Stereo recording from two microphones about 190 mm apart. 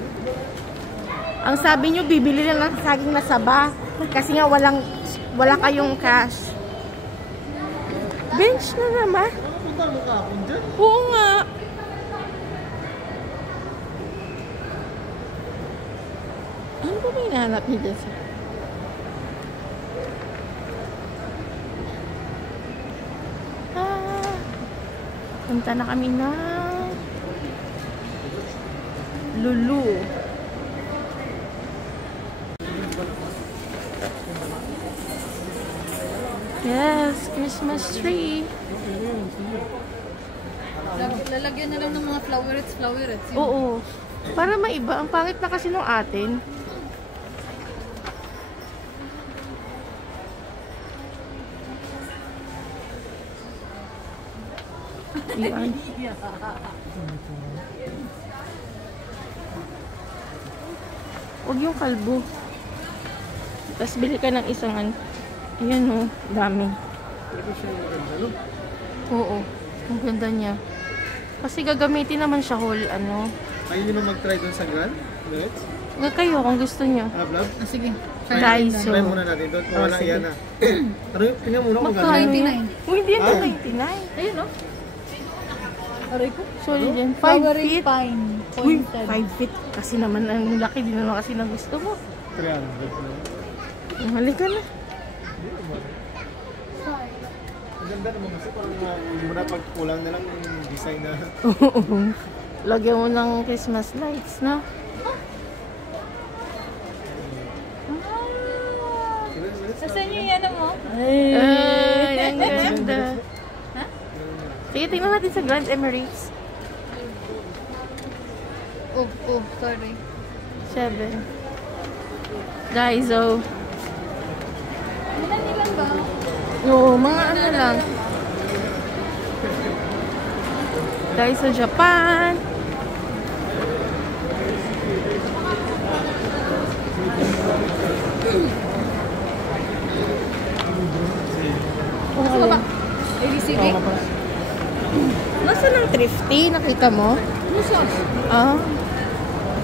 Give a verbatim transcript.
Ang sabi nyo, bibili lang ng saging na saba. Kasi nga walang, wala kayong cash. Bench na naman. Punta mo ka akong dyan? Oo nga. Ano ba may hinahanap niyo dyan? Ah, punta na kami na Lulu. Yes, Christmas tree. Lalagyan na lang ng mga flowerets, flowerets. Yun. Oo. Para maiba. Ang pangit na kasi nung atin. Yan. Huwag yung kalbo. Tapos bili ka ng isang ano. Ayan o, dami. Oo, ang ganda niya. Kasi gagamitin naman siya whole, ano. Ayaw nyo mag-try dun sa Grand? Let's? Huwag kayo kung gusto nyo. Ah, vlog? Ah, sige. Try, so. Try muna natin doon. Wala oh, yan na. Pero tingnan muna kung gano'n. ninety-nine. Oh, hindi yan ah. ninety-nine. Ayun o. Aray ko. Sorry din. five feet. Uy, five feet. Kasi naman, ang laki din naman kasi na gusto mo. three hundred. Halika na. Maganda naman kasi parang muna pag kulang na lang yung design na. Oo. Lagyan mo ng Christmas lights, na? Saan yung yan mo? Ay, ang ganda. Ha? Sige, tingnan natin sa Grand Emirates. Oh, oh, sorry. Seven. Daiso. Ilan ilan ba? Oo, mga ano lang. Daiso Japan. Oh, A B C D? Nasaan ang thrifty? Nakita mo? Ah.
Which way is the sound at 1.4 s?
10° left (ahead or behind).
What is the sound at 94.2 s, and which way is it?
A woman's voice, 20° left (ahead or behind).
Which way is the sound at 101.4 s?
10° left (ahead or behind).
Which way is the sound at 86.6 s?
20° left (ahead or behind).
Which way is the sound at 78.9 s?
90° left.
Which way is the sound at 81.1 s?
60° left (ahead or behind).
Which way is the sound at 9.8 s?
65° right (ahead or behind).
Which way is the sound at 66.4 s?
10° left (ahead or behind).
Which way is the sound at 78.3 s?
5° left (ahead or behind).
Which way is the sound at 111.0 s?
35° left (ahead or behind).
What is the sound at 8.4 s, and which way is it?
A woman's voice, 15° right (ahead or behind).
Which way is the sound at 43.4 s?
5° left (ahead or behind).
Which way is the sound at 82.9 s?
10° left (ahead or behind).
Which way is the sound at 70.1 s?
Centre (ahead or behind).